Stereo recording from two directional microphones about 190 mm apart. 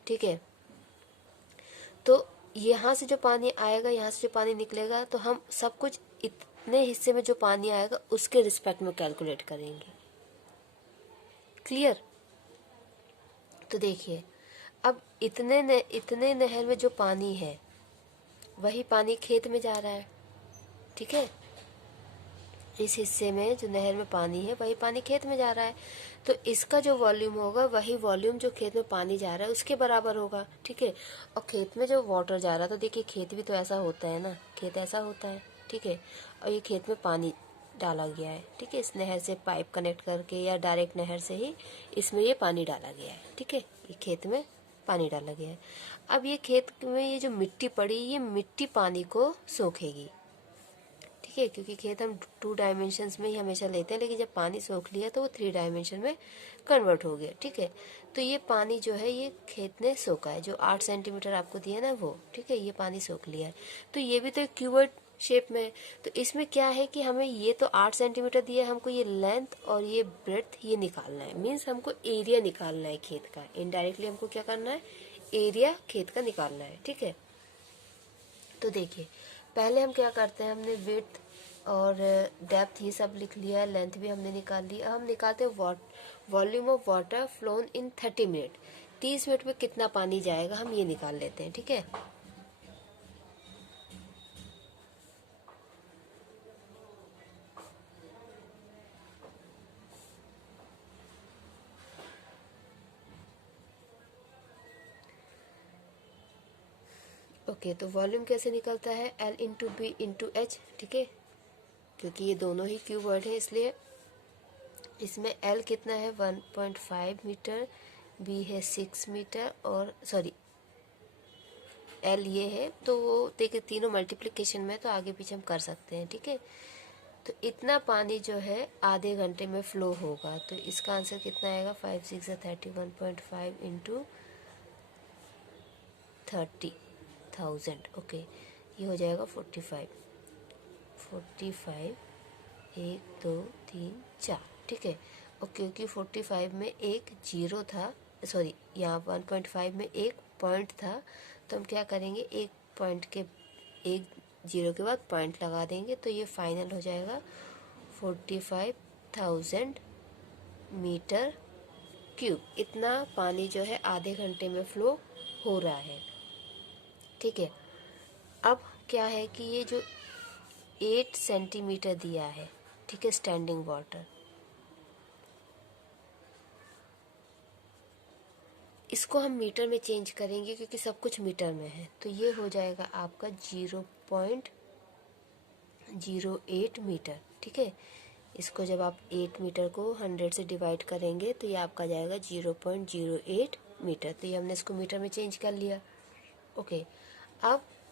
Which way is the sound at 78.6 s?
55° left (ahead or behind).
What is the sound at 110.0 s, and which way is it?
A woman's voice, 45° left (ahead or behind).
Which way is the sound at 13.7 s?
50° left (ahead or behind).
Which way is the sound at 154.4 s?
40° left (ahead or behind).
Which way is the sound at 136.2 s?
45° left (ahead or behind).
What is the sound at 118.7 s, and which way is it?
A woman's voice, 50° left (ahead or behind).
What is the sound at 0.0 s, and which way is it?
Speech, 40° left (ahead or behind).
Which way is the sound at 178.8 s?
40° left (ahead or behind).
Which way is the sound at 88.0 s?
50° left (ahead or behind).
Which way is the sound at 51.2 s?
35° left (ahead or behind).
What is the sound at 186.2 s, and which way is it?
A woman's voice, 45° left (ahead or behind).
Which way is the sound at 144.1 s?
45° left (ahead or behind).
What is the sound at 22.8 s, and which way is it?
Speech, 35° left (ahead or behind).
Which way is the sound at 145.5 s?
50° left (ahead or behind).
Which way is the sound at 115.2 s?
50° left (ahead or behind).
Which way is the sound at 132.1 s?
45° left (ahead or behind).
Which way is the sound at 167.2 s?
45° left (ahead or behind).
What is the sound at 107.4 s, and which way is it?
Speech, 50° left (ahead or behind).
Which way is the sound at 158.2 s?
45° left (ahead or behind).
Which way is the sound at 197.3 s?
45° left (ahead or behind).